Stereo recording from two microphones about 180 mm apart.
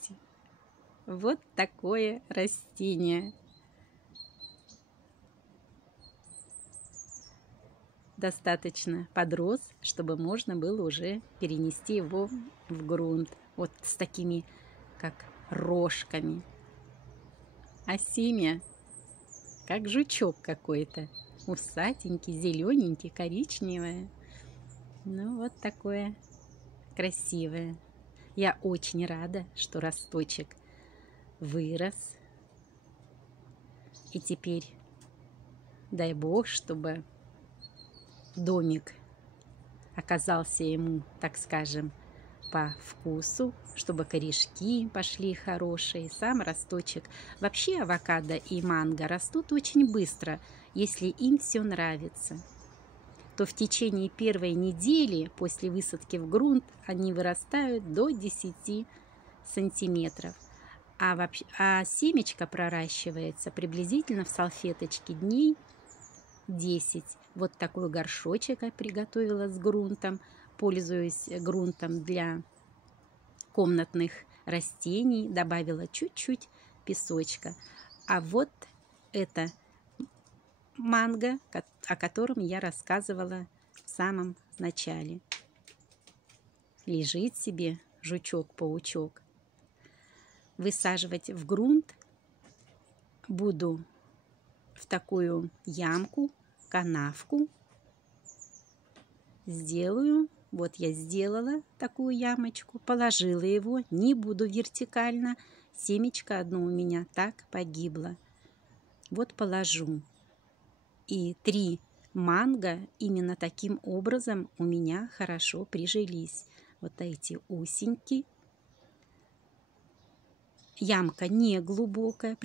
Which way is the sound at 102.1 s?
5° left (ahead or behind).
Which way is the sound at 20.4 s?
5° left (ahead or behind).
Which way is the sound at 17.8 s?
5° left (ahead or behind).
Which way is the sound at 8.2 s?
10° left (ahead or behind).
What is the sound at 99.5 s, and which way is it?
A woman's voice, 5° left (ahead or behind).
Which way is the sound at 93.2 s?
5° left (ahead or behind).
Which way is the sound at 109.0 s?
Centre (ahead or behind).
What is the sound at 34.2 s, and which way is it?
Speech, 5° left (ahead or behind).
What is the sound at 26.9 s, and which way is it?
A woman's voice, 5° left (ahead or behind).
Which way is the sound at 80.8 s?
5° left (ahead or behind).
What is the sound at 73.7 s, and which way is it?
Speech, 5° left (ahead or behind).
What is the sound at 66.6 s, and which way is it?
Speech, 10° left (ahead or behind).